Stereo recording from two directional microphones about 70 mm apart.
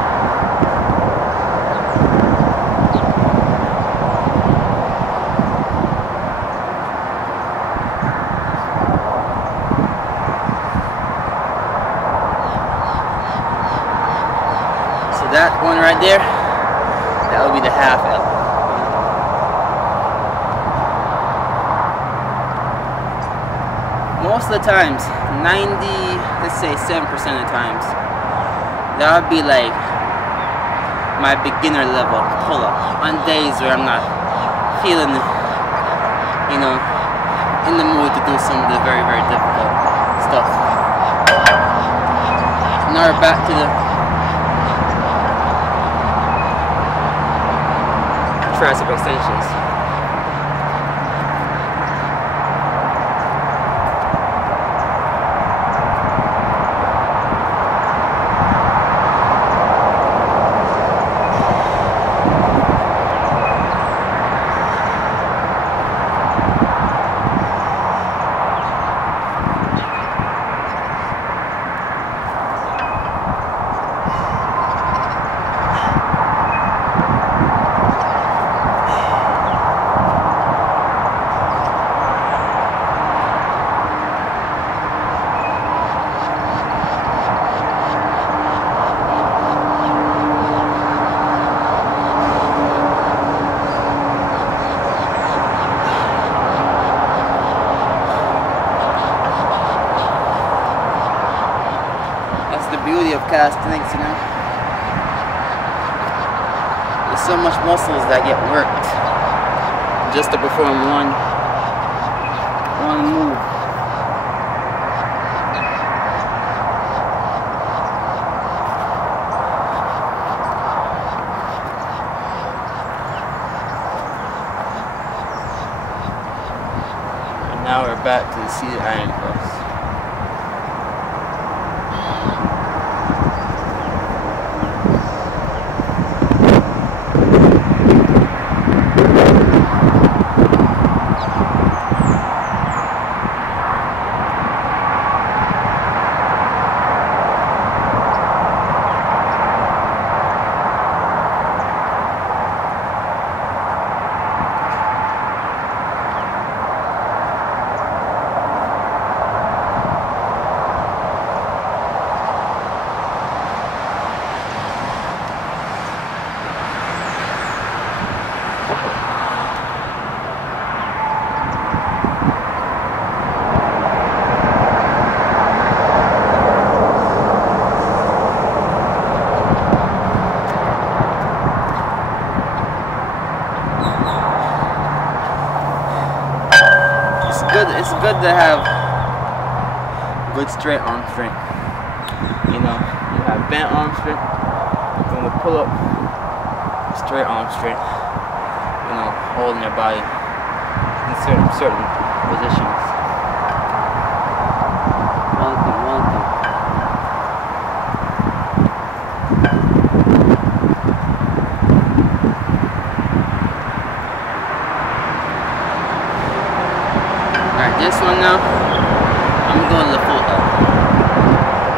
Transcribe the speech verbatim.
That one right there, that would be the half L. Most of the times, ninety, let's say seven percent of the times, that would be like my beginner level pull-up on days where I'm not feeling, you know, in the mood to do some of the very, very difficult stuff. Now we're back to the tricep extensions. Beauty of calisthenics, you know. There's so much muscles that get worked just to perform one one move. And now we're back to the seated iron cross. It's good to have good straight arm strength. You know, you have bent arm strength, doing the pull up, straight arm strength. You know, holding your body in certain certain positions. One thing, one thing. This one now, I'm going to the full health.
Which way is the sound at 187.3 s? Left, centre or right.
Centre.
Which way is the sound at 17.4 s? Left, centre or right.
Centre.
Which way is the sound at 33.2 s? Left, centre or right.
Centre.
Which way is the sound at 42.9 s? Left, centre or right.
Centre.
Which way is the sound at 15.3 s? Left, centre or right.
Centre.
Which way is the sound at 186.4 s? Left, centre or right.
Centre.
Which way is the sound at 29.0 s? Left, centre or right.
Centre.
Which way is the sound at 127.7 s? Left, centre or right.
Centre.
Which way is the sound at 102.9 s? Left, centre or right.
Centre.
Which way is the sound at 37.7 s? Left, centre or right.
Centre.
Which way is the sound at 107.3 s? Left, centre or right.
Centre.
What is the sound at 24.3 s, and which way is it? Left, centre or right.
Speech, centre.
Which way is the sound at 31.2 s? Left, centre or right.
Centre.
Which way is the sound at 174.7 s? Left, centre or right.
Right.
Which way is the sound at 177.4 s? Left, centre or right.
Right.